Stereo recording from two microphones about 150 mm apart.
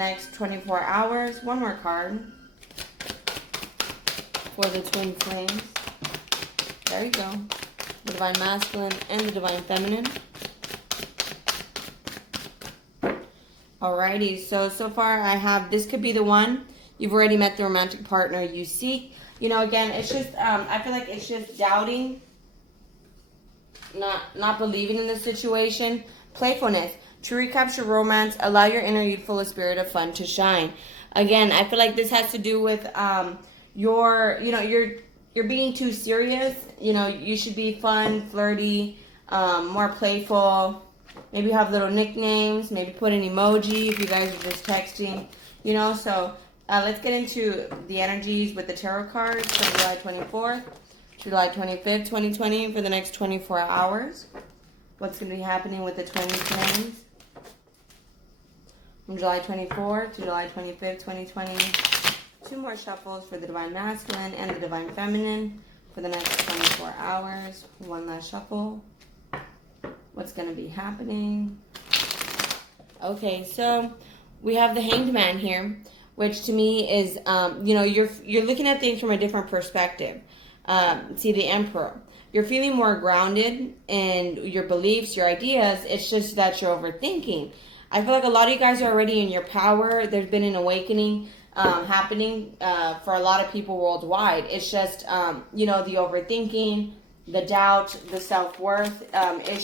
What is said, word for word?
Next twenty-four hours, one more card for the twin flames. There you go. The Divine Masculine and the Divine Feminine. Alrighty, so, so far I have, this could be the one. You've already met the romantic partner you seek. You know, again, it's just, um, I feel like it's just doubting, not, not believing in the situation. Playfulness. To recapture romance, allow your inner youthful spirit of fun to shine. Again, I feel like this has to do with um, your, you know, you're, you're being too serious. You know, you should be fun, flirty, um, more playful. Maybe have little nicknames. Maybe put an emoji if you guys are just texting. You know, so uh, let's get into the energies with the tarot cards from July twenty-fourth, July twenty-fifth, twenty twenty for the next twenty-four hours. What's going to be happening with the twin flames? From July twenty-fourth to July twenty-fifth, twenty twenty. Two more shuffles for the Divine Masculine and the Divine Feminine for the next twenty-four hours. One last shuffle. What's going to be happening? Okay, so we have the Hanged Man here, which to me is, um, you know, you're you're looking at things from a different perspective. Um, see, the Emperor. You're feeling more grounded in your beliefs, your ideas. It's just that you're overthinking. I feel like a lot of you guys are already in your power. There's been an awakening um, happening uh, for a lot of people worldwide. It's just, um, you know, the overthinking, the doubt, the self-worth. Um, it's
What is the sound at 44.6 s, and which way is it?
A woman's voice, 20° right (ahead or behind).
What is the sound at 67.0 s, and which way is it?
Speech, 20° right (ahead or behind).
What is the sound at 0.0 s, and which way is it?
Speech, 20° right (ahead or behind).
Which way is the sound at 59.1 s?
20° right (ahead or behind).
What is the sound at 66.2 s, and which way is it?
Speech, centre (ahead or behind).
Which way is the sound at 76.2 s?
30° right (ahead or behind).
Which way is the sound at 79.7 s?
40° right (ahead or behind).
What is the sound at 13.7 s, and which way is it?
A woman's voice, 35° right (ahead or behind).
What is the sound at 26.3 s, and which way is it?
A woman's voice, 20° right (ahead or behind).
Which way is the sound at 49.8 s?
25° right (ahead or behind).